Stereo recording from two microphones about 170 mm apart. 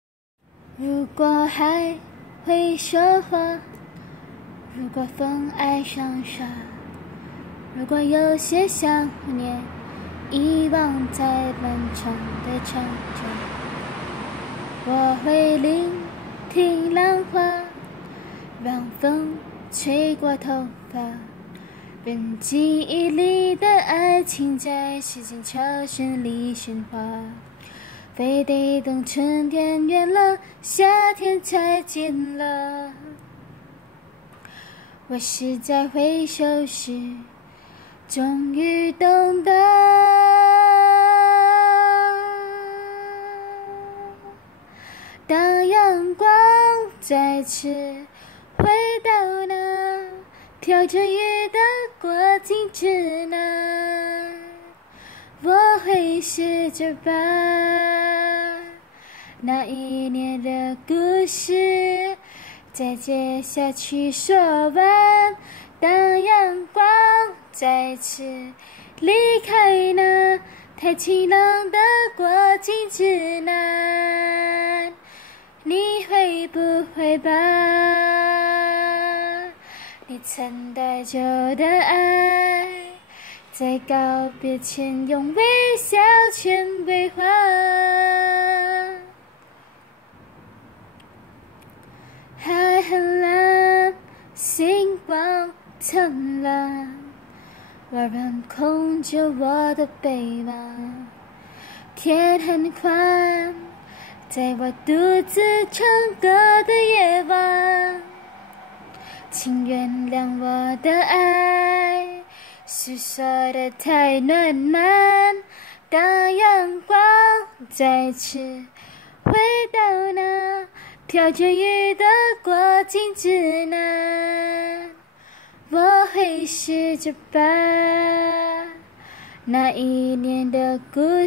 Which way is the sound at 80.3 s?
55° left (ahead or behind).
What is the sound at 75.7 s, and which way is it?
Music, 55° left (ahead or behind).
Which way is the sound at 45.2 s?
55° left (ahead or behind).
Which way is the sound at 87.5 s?
50° left (ahead or behind).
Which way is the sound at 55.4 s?
55° left (ahead or behind).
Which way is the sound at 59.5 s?
55° left (ahead or behind).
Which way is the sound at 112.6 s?
55° left (ahead or behind).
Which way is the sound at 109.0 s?
55° left (ahead or behind).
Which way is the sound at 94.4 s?
55° left (ahead or behind).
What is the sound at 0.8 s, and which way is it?
Speech, 50° left (ahead or behind).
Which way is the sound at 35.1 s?
55° left (ahead or behind).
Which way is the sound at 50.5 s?
55° left (ahead or behind).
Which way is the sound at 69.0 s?
55° left (ahead or behind).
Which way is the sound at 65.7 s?
55° left (ahead or behind).